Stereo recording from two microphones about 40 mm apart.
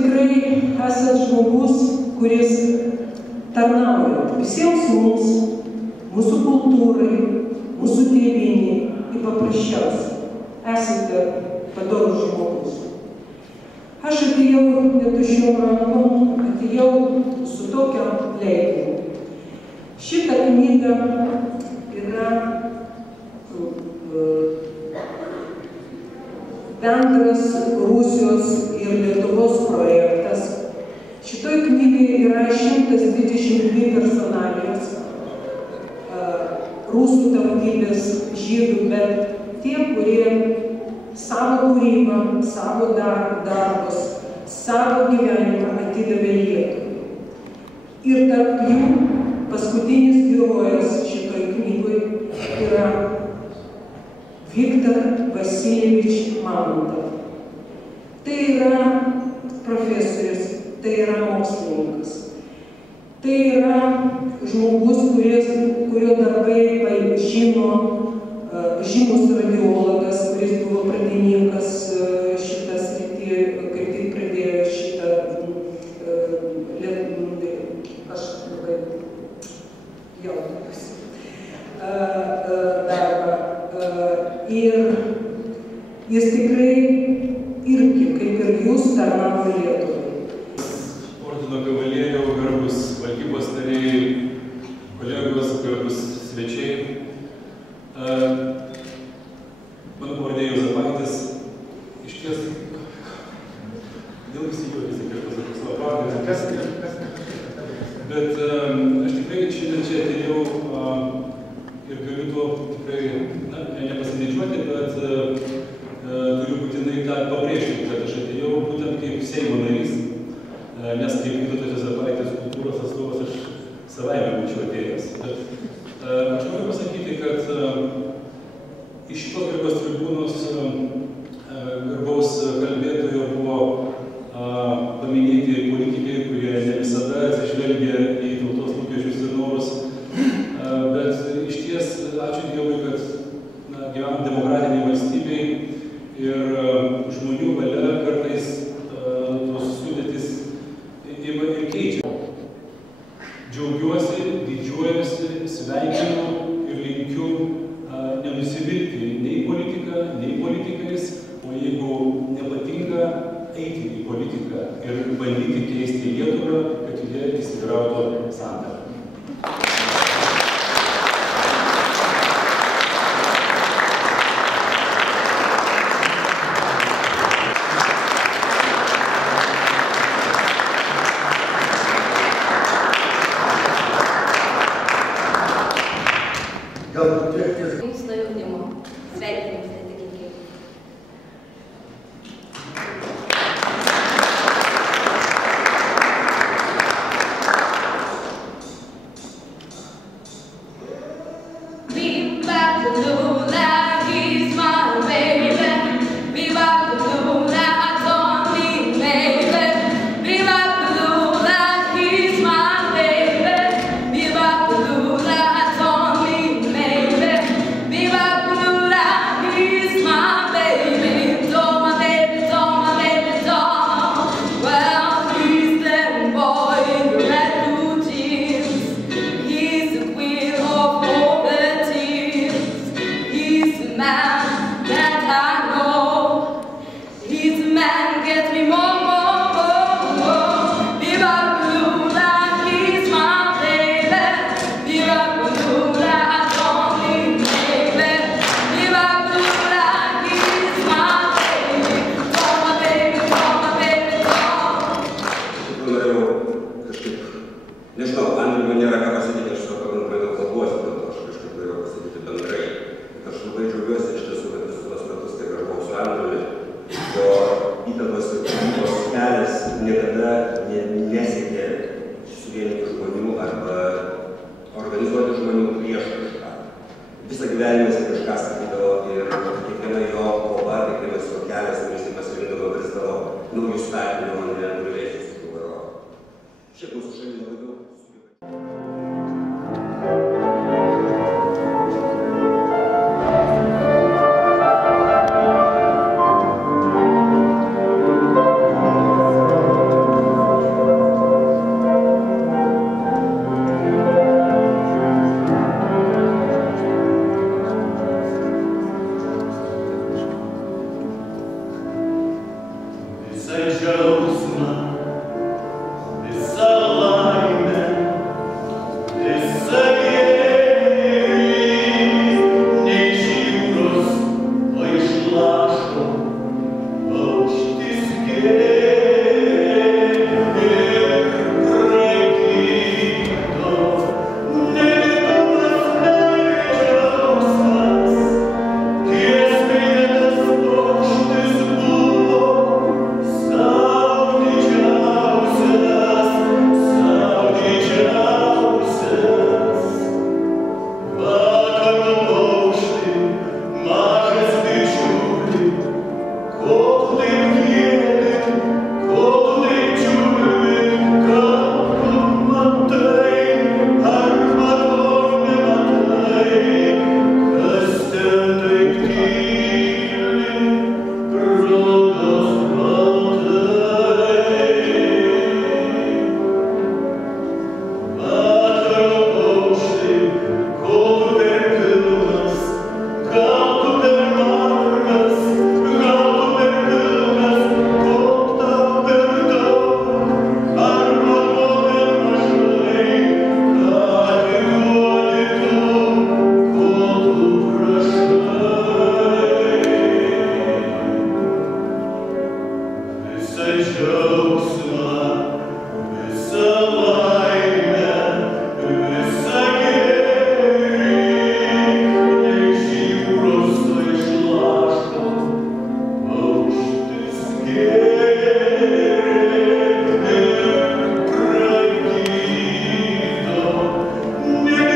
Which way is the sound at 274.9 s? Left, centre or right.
Centre.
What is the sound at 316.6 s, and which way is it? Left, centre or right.
Music, centre.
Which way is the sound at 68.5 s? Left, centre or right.
Centre.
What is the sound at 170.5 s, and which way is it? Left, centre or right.
Applause, centre.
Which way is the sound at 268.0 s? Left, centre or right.
Centre.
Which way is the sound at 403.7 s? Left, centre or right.
Centre.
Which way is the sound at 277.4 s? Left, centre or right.
Centre.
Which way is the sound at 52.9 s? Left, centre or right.
Centre.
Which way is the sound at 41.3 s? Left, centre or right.
Centre.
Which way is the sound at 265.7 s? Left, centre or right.
Centre.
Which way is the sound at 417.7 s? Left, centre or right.
Centre.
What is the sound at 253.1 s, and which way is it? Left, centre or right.
Choir, centre.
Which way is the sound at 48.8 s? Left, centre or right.
Centre.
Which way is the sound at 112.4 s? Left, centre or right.
Centre.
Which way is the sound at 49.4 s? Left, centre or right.
Centre.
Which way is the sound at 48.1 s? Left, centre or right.
Centre.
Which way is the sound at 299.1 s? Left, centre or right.
Centre.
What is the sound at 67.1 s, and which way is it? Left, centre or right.
Speech, centre.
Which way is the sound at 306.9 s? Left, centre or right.
Centre.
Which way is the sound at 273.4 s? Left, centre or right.
Centre.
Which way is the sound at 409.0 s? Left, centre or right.
Centre.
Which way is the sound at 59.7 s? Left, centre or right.
Centre.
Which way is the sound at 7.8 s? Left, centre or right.
Centre.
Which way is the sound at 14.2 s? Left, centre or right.
Centre.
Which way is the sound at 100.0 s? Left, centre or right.
Centre.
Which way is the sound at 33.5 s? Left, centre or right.
Centre.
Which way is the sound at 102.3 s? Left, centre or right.
Centre.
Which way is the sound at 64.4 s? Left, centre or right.
Centre.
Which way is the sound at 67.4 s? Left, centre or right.
Centre.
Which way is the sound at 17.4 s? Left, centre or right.
Centre.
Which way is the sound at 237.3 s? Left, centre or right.
Centre.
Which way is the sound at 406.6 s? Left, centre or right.
Centre.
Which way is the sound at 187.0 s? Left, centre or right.
Centre.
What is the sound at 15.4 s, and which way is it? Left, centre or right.
Speech, centre.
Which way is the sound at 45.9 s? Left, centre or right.
Centre.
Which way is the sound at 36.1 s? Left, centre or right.
Centre.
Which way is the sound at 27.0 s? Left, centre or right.
Centre.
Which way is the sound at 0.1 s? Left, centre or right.
Centre.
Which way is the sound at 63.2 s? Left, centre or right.
Centre.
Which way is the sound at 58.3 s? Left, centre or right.
Centre.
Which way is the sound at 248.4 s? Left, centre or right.
Centre.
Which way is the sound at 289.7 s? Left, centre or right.
Centre.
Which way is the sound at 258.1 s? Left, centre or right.
Centre.